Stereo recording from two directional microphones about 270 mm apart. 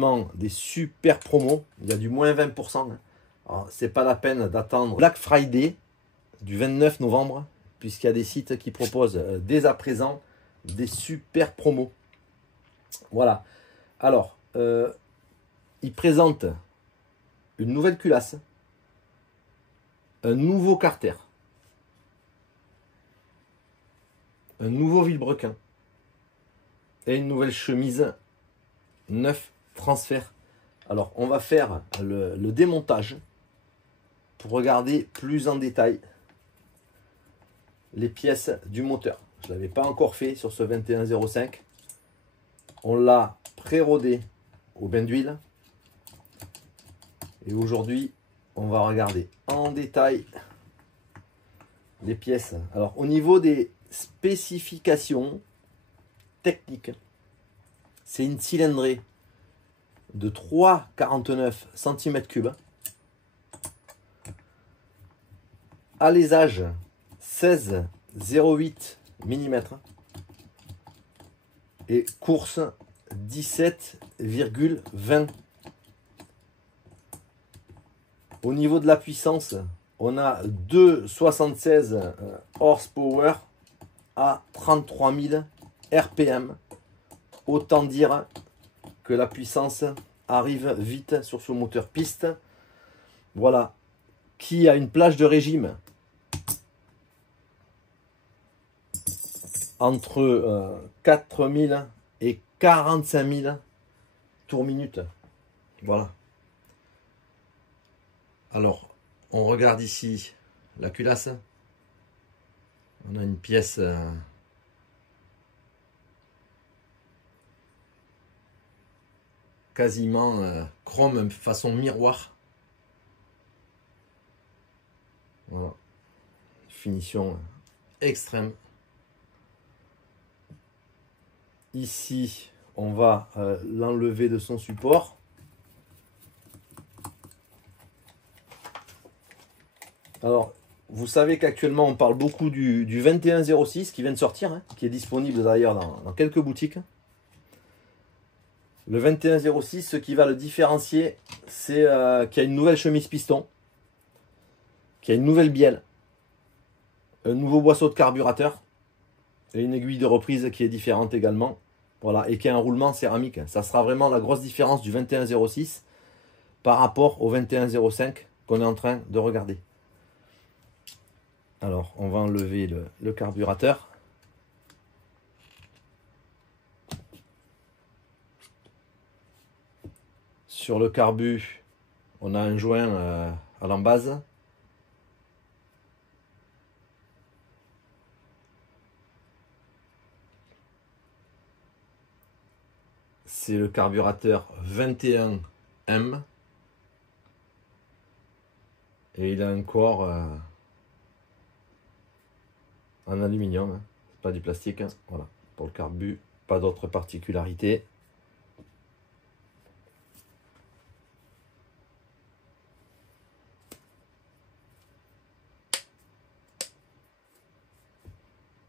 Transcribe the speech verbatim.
Des super promos, il y a du moins vingt pour cent. Alors, c'est pas la peine d'attendre Black Friday du vingt-neuf novembre, puisqu'il y a des sites qui proposent euh, dès à présent des super promos. Voilà. Alors, euh, ils présentent une nouvelle culasse, un nouveau carter, un nouveau vilebrequin et une nouvelle chemise neuf transfert. Alors, on va faire le, le démontage pour regarder plus en détail les pièces du moteur. Je ne l'avais pas encore fait sur ce vingt et un zéro cinq. On l'a pré-rodé au bain d'huile. Et aujourd'hui, on va regarder en détail les pièces. Alors, au niveau des spécifications techniques, c'est une cylindrée de trois virgule quarante-neuf centimètres cubes. Alésage seize virgule zéro huit millimètres. Et course dix-sept virgule vingt. Au niveau de la puissance, on a deux virgule soixante-seize horsepower à trente-trois mille R P M. Autant dire que la puissance arrive vite sur ce moteur piste. Voilà. Qui a une plage de régime entre euh, quatre mille et quarante-cinq mille tours minute. Voilà. Alors, on regarde ici la culasse. On a une pièce euh, quasiment euh, chrome façon miroir. Voilà. Finition extrême. Ici, on va euh, l'enlever de son support. Alors, vous savez qu'actuellement, on parle beaucoup du, du vingt et un zéro six qui vient de sortir, hein, qui est disponible d'ailleurs dans, dans quelques boutiques. Le vingt et un zéro six, ce qui va le différencier, c'est euh, qu'il y a une nouvelle chemise piston, qu'il y a une nouvelle bielle, un nouveau boisseau de carburateur et une aiguille de reprise qui est différente également. Voilà, et qui a un roulement céramique. Ça sera vraiment la grosse différence du vingt et un zéro six par rapport au vingt et un zéro cinq qu'on est en train de regarder. Alors, on va enlever le, le carburateur. Sur le carbu, on a un joint euh, à l'embase. C'est le carburateur vingt et un M. Et il a un corps euh, en aluminium, hein. Pas du plastique. Hein. Voilà. Pour le carbu, pas d'autres particularités.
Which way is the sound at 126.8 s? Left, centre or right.
Left.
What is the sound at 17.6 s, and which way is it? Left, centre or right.
Speech, left.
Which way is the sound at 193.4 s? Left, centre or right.
Left.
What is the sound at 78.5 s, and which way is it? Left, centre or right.
Speech, left.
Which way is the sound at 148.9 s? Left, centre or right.
Left.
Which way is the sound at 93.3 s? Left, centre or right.
Left.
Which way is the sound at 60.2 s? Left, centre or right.
Left.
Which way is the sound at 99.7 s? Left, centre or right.
Left.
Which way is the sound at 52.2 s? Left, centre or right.
Left.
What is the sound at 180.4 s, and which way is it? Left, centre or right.
Speech, left.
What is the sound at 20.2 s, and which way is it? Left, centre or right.
Speech, left.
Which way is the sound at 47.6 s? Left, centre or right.
Left.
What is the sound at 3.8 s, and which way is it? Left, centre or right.
Speech, left.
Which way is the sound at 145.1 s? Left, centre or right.
Left.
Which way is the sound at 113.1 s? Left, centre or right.
Left.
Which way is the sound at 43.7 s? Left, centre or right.
Left.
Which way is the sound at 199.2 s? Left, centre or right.
Left.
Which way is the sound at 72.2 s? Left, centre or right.
Left.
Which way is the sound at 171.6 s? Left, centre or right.
Left.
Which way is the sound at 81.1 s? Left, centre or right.
Left.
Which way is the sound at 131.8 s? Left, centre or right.
Left.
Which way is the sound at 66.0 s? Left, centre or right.
Left.